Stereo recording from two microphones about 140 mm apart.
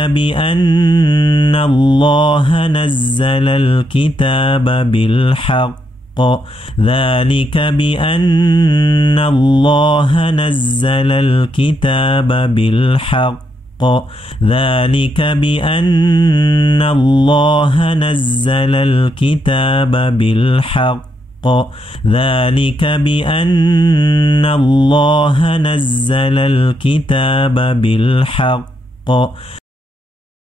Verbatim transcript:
بأن الله نزل الكتاب بالحق ذلك بأن الله نزل الكتاب بالحق ذلك بأن الله نزل الكتاب بالحق ذلك بأن الله نزل الكتاب بالحق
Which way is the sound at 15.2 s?
35° left (ahead or behind).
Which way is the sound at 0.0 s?
35° left (ahead or behind).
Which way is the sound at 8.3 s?
25° left (ahead or behind).